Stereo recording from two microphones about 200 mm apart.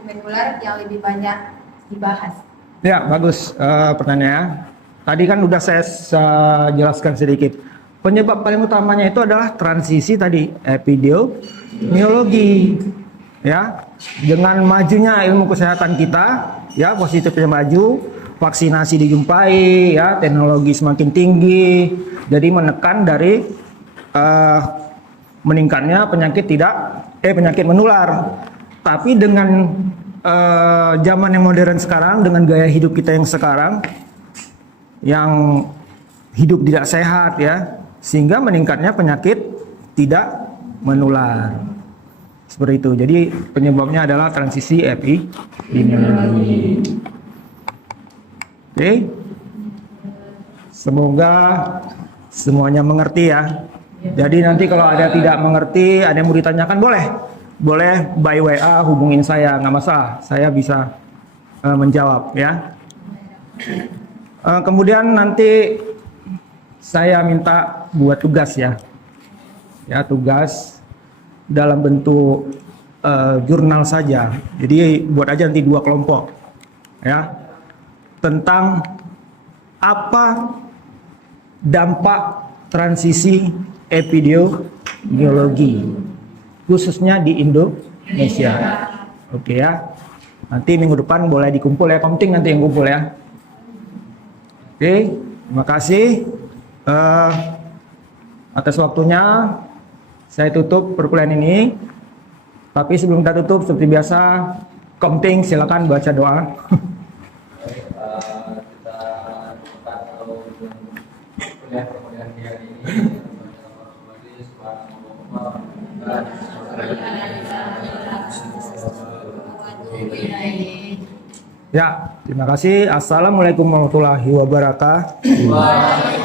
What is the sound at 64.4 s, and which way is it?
A man's voice, 65° right (ahead or behind).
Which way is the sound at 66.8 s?
45° right (ahead or behind).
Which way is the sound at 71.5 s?
50° right (ahead or behind).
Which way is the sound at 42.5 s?
60° right (ahead or behind).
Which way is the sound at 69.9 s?
55° right (ahead or behind).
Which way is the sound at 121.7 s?
55° right (ahead or behind).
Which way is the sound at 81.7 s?
55° right (ahead or behind).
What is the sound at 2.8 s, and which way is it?
A man's voice, 50° right (ahead or behind).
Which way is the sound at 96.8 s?
65° right (ahead or behind).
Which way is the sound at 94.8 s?
55° right (ahead or behind).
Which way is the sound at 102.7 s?
55° right (ahead or behind).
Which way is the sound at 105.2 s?
60° right (ahead or behind).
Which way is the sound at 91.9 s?
45° right (ahead or behind).